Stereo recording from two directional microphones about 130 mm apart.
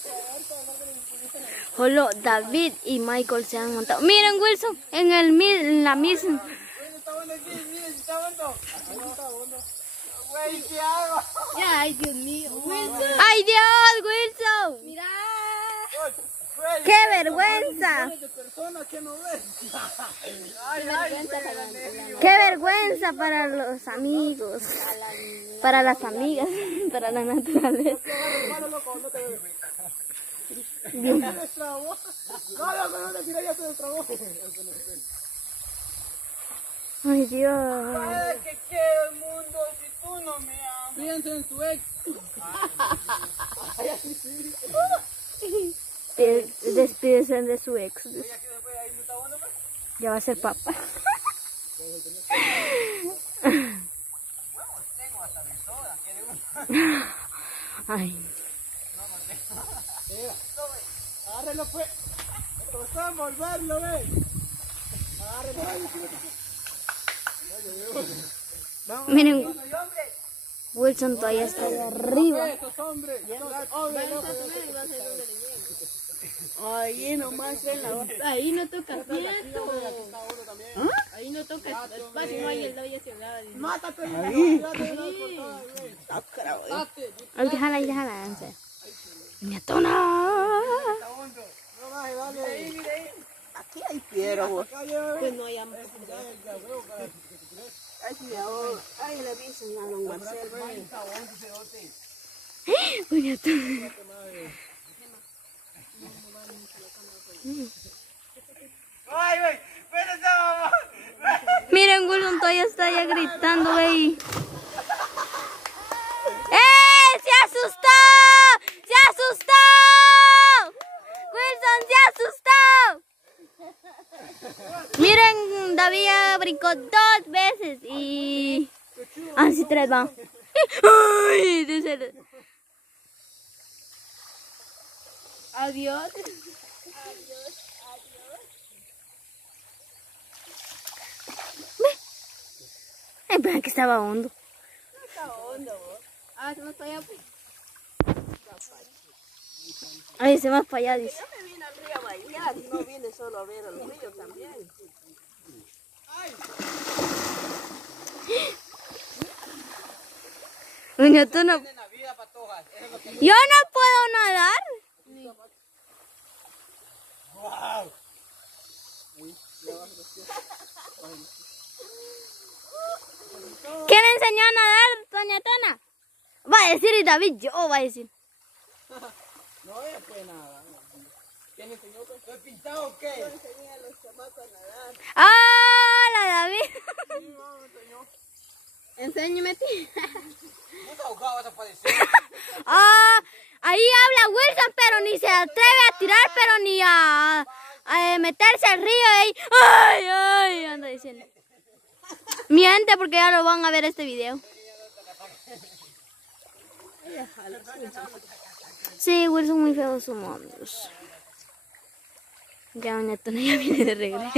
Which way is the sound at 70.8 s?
Centre (ahead or behind).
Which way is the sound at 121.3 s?
5° right (ahead or behind).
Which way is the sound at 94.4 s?
10° right (ahead or behind).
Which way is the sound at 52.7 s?
5° right (ahead or behind).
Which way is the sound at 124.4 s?
Centre (ahead or behind).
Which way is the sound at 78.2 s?
40° left (ahead or behind).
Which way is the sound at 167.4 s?
20° left (ahead or behind).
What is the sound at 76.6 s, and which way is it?
Speech, 15° right (ahead or behind).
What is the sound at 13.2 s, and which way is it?
Speech, centre (ahead or behind).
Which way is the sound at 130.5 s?
Centre (ahead or behind).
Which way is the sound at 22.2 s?
20° right (ahead or behind).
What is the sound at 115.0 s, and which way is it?
Chicken, centre (ahead or behind).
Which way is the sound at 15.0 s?
50° left (ahead or behind).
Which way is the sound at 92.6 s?
20° right (ahead or behind).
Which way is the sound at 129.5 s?
15° left (ahead or behind).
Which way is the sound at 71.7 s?
30° left (ahead or behind).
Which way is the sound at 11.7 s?
60° left (ahead or behind).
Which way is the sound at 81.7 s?
40° left (ahead or behind).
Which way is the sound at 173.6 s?
10° left (ahead or behind).